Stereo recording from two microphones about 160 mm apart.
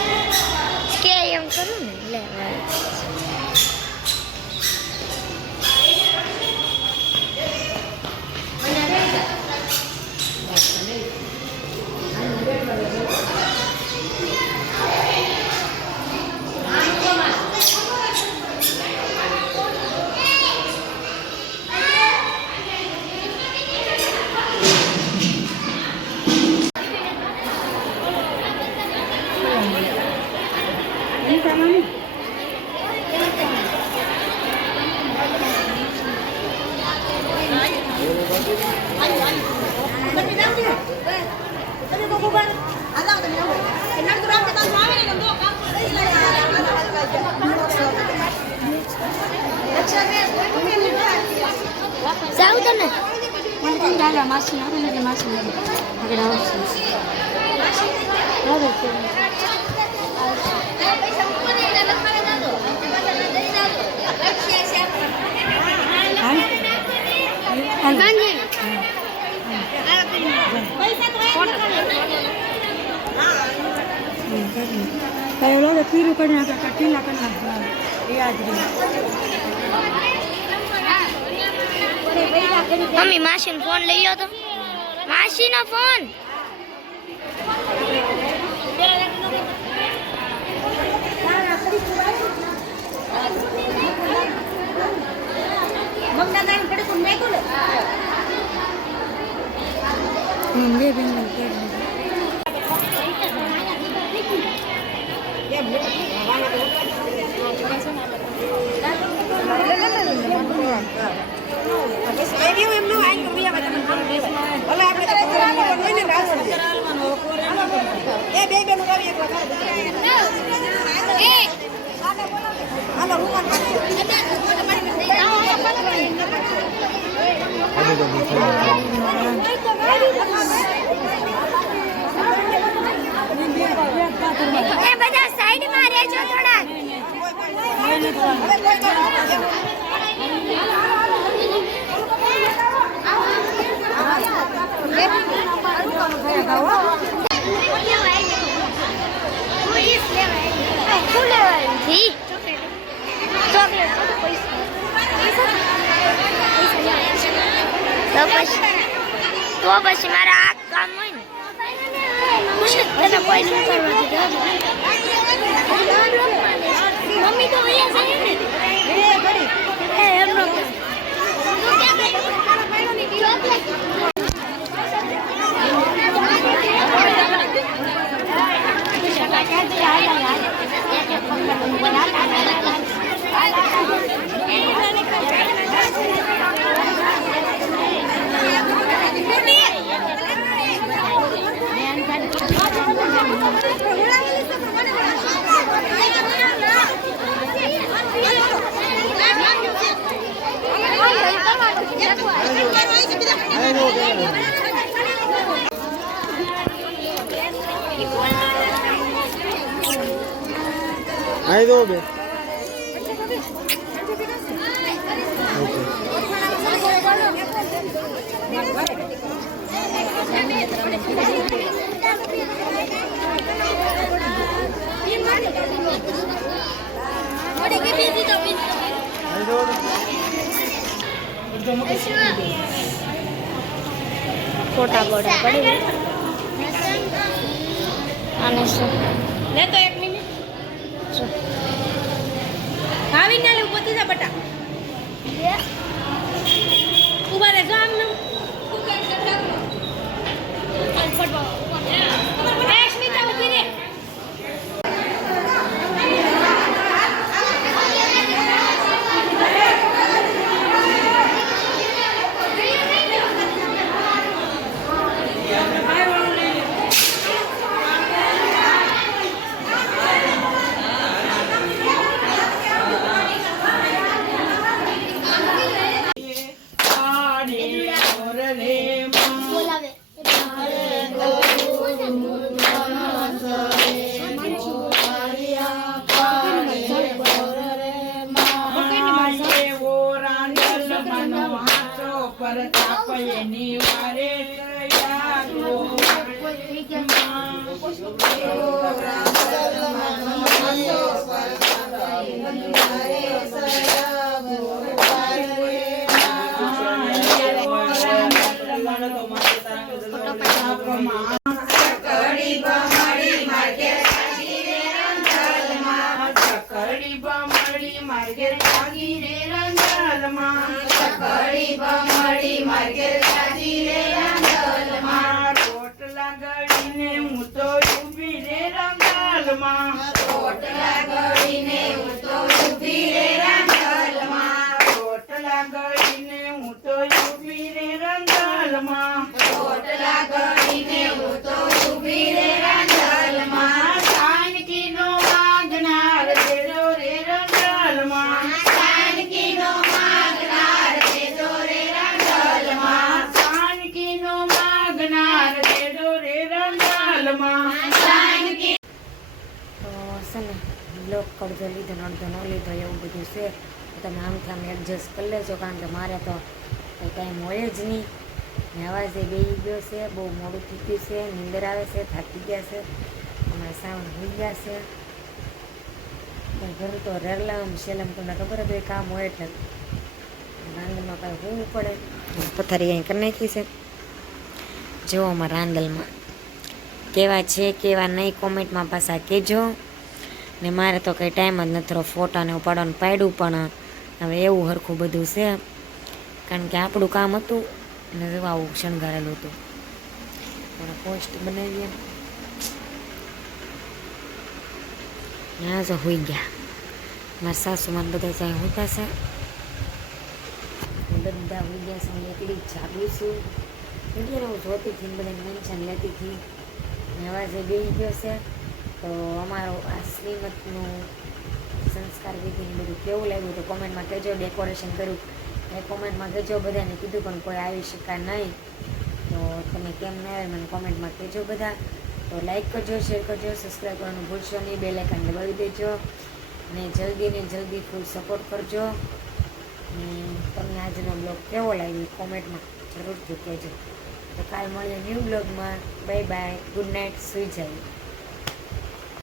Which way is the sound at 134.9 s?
10° right (ahead or behind).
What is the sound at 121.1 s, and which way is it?
A child's voice, 55° right (ahead or behind).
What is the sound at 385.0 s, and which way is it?
Speech, 10° right (ahead or behind).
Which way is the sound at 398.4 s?
15° right (ahead or behind).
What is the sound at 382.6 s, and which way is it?
Speech, centre (ahead or behind).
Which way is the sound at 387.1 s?
5° right (ahead or behind).